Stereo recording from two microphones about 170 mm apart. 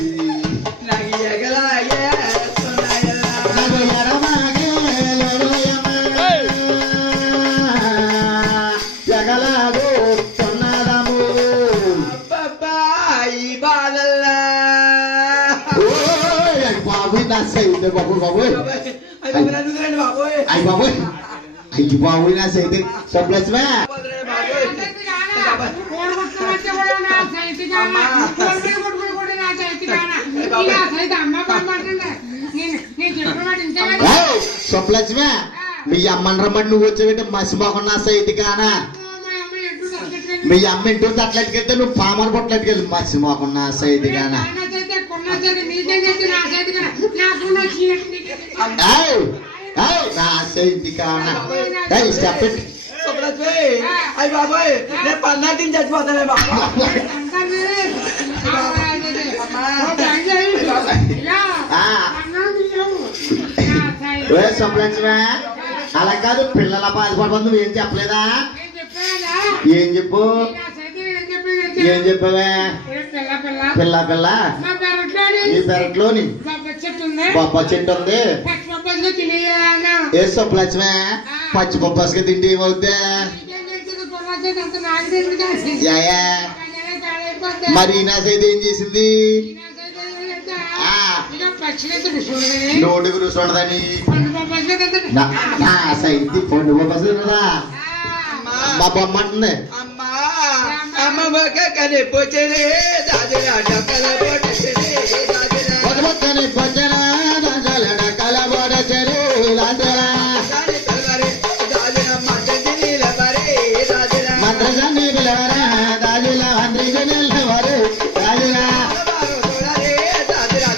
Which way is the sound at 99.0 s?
65° left (ahead or behind).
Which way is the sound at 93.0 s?
65° left (ahead or behind).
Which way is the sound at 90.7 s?
65° left (ahead or behind).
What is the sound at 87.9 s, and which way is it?
Speech, 65° left (ahead or behind).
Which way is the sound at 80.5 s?
60° left (ahead or behind).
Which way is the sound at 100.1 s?
65° left (ahead or behind).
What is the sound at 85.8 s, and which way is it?
Speech, 65° left (ahead or behind).